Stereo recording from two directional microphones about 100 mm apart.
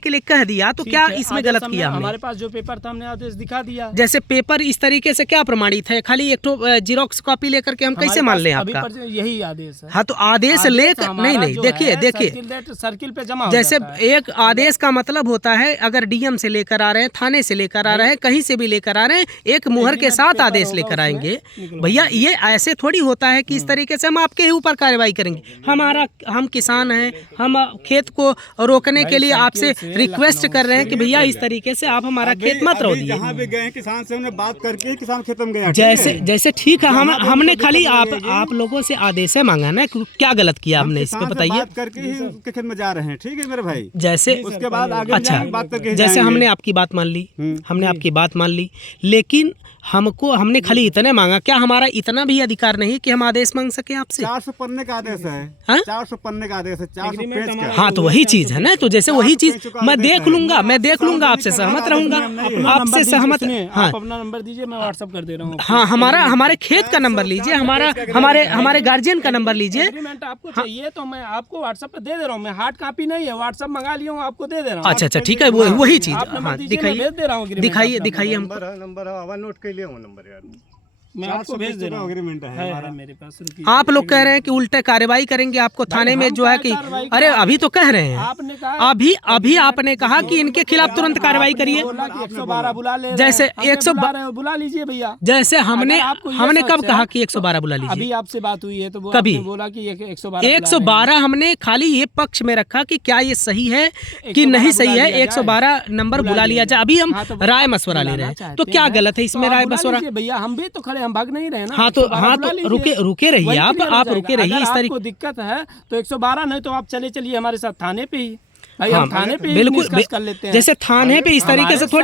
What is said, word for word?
के लिए कह दिया तो क्या इसमें गलत किया? हमारे पास जो पेपर था हमने आदेश दिखा दिया। जैसे पेपर इस तरीके से क्या प्रमाणित है? खाली एक तो जीरोक्स कॉपी लेकर के हम कैसे मान लें आपका? यही आदेश है। हाँ तो आदेश लेकर नहीं नहीं देखिए देखिए सर्किल पे जमा जैसे एक आदेश का मतलब होता है अगर डीएम से लेकर आ रहे हैं, थाने से लेकर आ रहे हैं, कहीं से भी लेकर आ रहे हैं, एक मुहर के साथ आदेश लेकर आएंगे। भैया ये ऐसे थोड़ी होता है कि इस तरीके से हम आपके ही ऊपर कार्रवाई करेंगे। हमारा हम किसान हैं, हम खेत को रोकने के लिए आपसे रिक्वेस्ट कर रहे हैं कि भैया इस तरीके से आप हमारा खेत मत रोकिए। जहाँ भी गए किसान से हमने बात करके किसान खेत में गया जैसे जैसे ठीक है। हम हमने खाली आप आप लोगों से आदेश मांगा ना, क्या गलत किया हमने इसको बताइए? बात करके ही उनके खेत में जा रहे हैं, ठीक है मेरे भाई। जैसे उसके बाद आगे अच्छा बात करके जैसे हमने आपकी बात मान ली, हमने आपकी बात मान ली, लेकिन हमको हमने खाली इतने मांगा, क्या हमारा इतना भी अधिकार नहीं कि हम आदेश मांग सके आपसे? चार सौ पन्ने का आदेश है, चार सौ पन्ने का आदेश है, चार सौ पेज का। हाँ तो वही चीज है ना, तो जैसे वही चीज मैं देख लूंगा, मैं देख लूंगा, आपसे सहमत रहूंगा, आपसे सहमत। हाँ अपना नंबर दीजिए, मैं व्हाट्सएप कर दे रहा हूँ। हाँ हमारा हमारे खेत का नंबर लीजिए, हमारा हमारे हमारे गार्जियन का नंबर लीजिए। आपको चाहिए तो मैं आपको व्हाट्सएप पे दे दे रहा हूँ, मैं हार्ड कॉपी नहीं है, व्हाट्सएप मंगा लिया हूँ, आपको दे दे रहा हूँ। अच्छा अच्छा ठीक है, वही चीज दिखाइए दिखाइए दिखाइए हमको। नंबर नोट कर लिया नंबर यार, मैं आपको भेज दे रहा हूं। एग्रीमेंट है हमारा मेरे पास। आप लोग कह रहे हैं कि उल्टे कार्रवाई करेंगे आपको थाने में, जो है कि अरे अभी तो कह रहे हैं आपने कहा अभी अभी आपने कहा कि इनके खिलाफ तुरंत कार्रवाई करिए। एक सौ बारह बुला ले, जैसे एक सौ बारह बुला लीजिए भैया। जैसे हमने हमने कब कहा कि एक सौ बारह बुला लीजिए? अभी आपसे बात हुई है तो कभी बोला कि एक सौ बारह एक सौ बारह हमने खाली ये पक्ष में रखा कि क्या ये सही है कि नहीं सही है। एक सौ बारह नंबर बुला लिया जाए, अभी हम राय मशवरा ले रहे हैं, तो क्या गलत है इसमें राय मशवरा? भैया हम भी तो खड़े, हम भाग नहीं रहे ना। हाँ तो हाँ तो रुके रुके रहिए आप आप रुके रहिए। इस तरीके दिक्कत है तो एक सौ बारह नहीं तो आप चले चलिए हमारे साथ थाने पे ही। भाई हम थाने पे बिल्कुल कर लेते हैं। जैसे थाने पे इस तरीके से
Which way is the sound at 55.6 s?
70° left (ahead or behind).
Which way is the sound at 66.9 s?
40° left (ahead or behind).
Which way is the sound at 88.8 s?
55° left (ahead or behind).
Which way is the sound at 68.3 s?
30° left (ahead or behind).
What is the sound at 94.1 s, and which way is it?
A man's voice, 25° right (ahead or behind).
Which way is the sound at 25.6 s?
90° left.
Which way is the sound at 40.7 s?
90° left.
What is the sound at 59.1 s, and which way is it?
Speech, 45° left (ahead or behind).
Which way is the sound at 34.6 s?
45° left (ahead or behind).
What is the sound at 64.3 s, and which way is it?
Speech, 20° right (ahead or behind).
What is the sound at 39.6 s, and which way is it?
Speech, 90° left.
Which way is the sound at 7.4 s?
45° left (ahead or behind).